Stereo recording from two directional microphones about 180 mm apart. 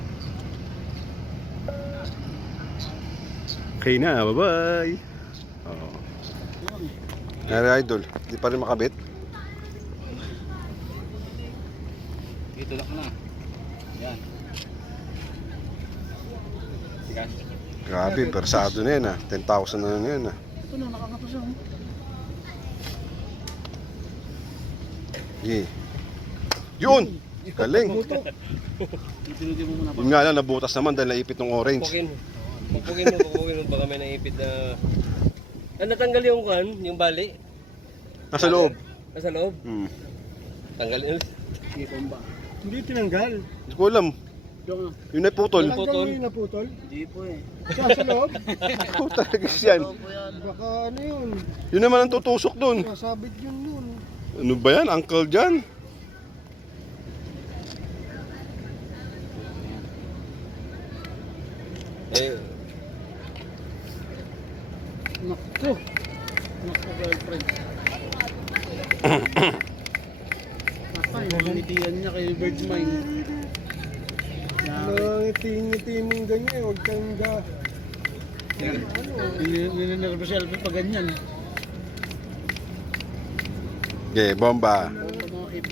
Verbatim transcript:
Okay na, bye-bye. Oh. Nari idol, di pa rin makabit. Ito lang na. Yan. Grabe, persado na yan ah. ten thousand na yan ah. Ito na, nakakato siya. Yeah. Yun! Galing! Yun nga lang, nabutas naman dahil naipit ng orange. Pupugin mo, pupugin mo, baka may naipit na... Ah, natanggal yung kan, yung bali? Nasa loob. Nasa loob? Hmm. Tanggalin ulit. Hindi tinanggal. Hindi ko alam. Yung naputol. Naputol? Yung naputol? Hindi po eh. Nasa loob? Oo, talaga yan. Baka ano yun? Yun naman ang tutusok dun. Nasabit yun dun. Ano ba yan? Uncle dyan? Eh. Nakto. Nakto girlfriend. Nakay, nangitian niya kay Bird's Mind. Nangiti-ngiti mong ganyan, huwag kang ga. Ninenervo siya alpin pa ganyan. Okay, bomba.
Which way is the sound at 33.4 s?
45° right (ahead or behind).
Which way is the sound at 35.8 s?
60° right (ahead or behind).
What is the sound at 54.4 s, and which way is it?
Speech, centre (ahead or behind).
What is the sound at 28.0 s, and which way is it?
Speech, 50° right (ahead or behind).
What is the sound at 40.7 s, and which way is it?
Speech, 35° right (ahead or behind).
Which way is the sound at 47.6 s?
35° right (ahead or behind).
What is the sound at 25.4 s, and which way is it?
Speech, centre (ahead or behind).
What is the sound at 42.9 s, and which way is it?
Speech, 55° right (ahead or behind).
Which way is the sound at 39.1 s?
55° right (ahead or behind).